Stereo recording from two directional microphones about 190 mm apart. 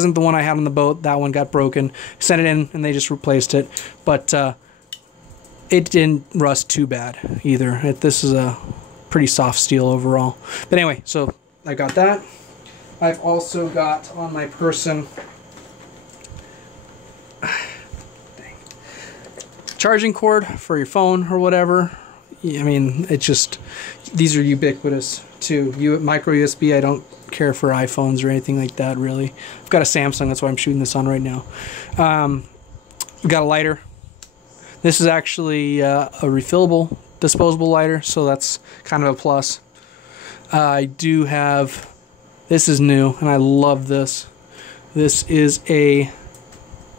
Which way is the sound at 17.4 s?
50° left (ahead or behind).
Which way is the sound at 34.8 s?
45° left (ahead or behind).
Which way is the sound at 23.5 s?
50° left (ahead or behind).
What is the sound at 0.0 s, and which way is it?
Speech, 40° left (ahead or behind).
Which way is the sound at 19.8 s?
55° left (ahead or behind).